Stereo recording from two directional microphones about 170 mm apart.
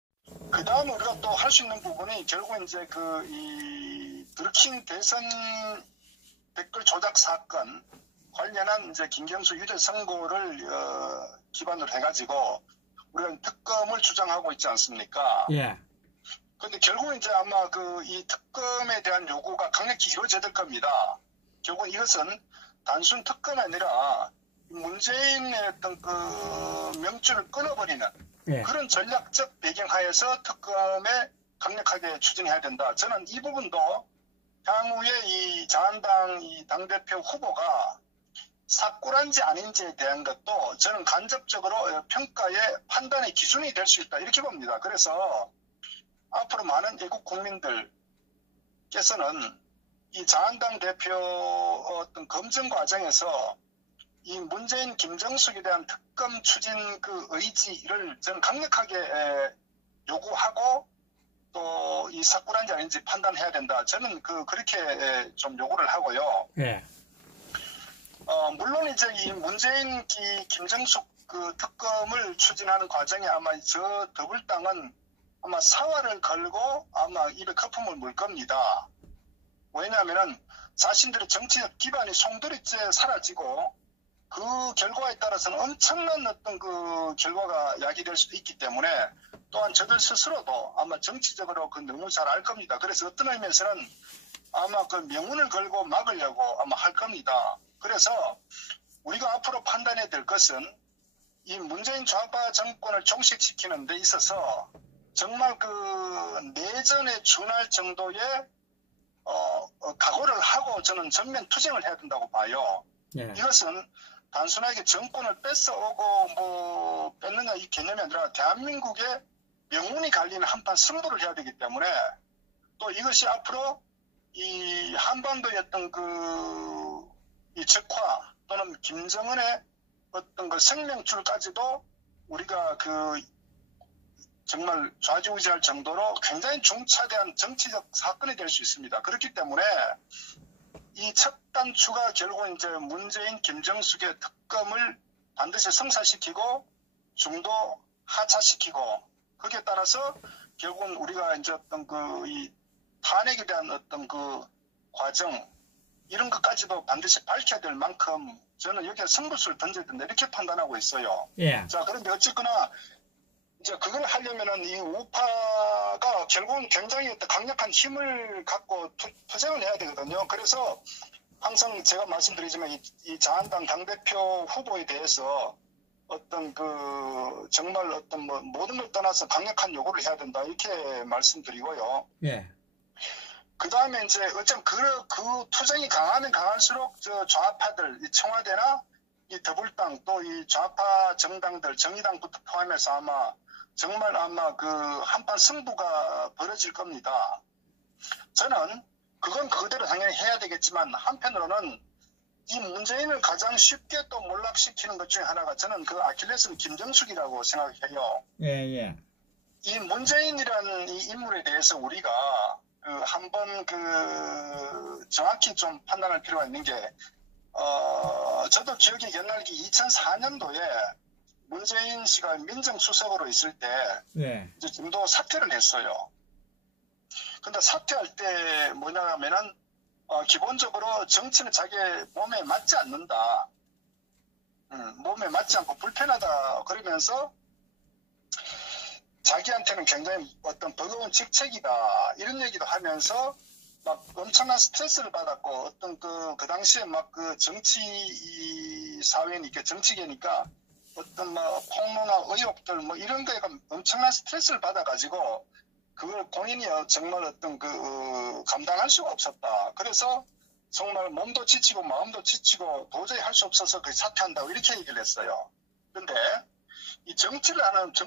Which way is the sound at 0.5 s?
25° right (ahead or behind).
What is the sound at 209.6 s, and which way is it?
Speech, 25° right (ahead or behind).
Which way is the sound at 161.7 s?
25° right (ahead or behind).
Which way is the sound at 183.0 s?
25° right (ahead or behind).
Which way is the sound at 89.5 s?
25° right (ahead or behind).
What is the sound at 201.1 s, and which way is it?
A man's voice, 25° right (ahead or behind).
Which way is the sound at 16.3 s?
20° right (ahead or behind).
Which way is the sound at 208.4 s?
55° left (ahead or behind).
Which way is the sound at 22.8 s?
25° right (ahead or behind).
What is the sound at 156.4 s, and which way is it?
Speech, 25° right (ahead or behind).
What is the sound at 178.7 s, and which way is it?
Speech, 25° right (ahead or behind).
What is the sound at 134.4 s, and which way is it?
A woman's voice, 25° right (ahead or behind).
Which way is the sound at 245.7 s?
25° right (ahead or behind).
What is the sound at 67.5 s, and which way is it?
Speech, 25° right (ahead or behind).